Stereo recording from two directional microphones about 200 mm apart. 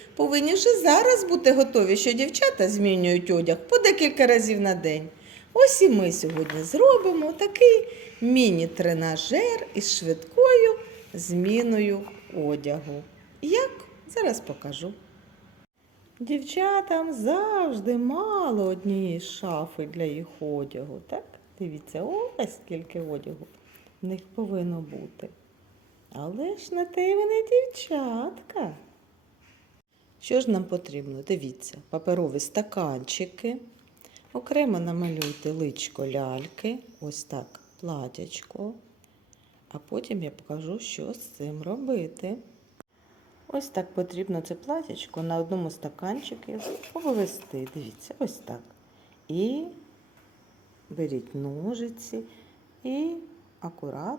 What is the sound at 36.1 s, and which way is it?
Speech, 25° right (ahead or behind).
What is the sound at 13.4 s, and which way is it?
A woman's voice, 35° right (ahead or behind).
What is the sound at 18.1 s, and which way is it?
A woman's voice, 30° right (ahead or behind).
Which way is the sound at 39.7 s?
25° right (ahead or behind).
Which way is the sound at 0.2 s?
30° right (ahead or behind).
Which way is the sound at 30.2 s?
20° right (ahead or behind).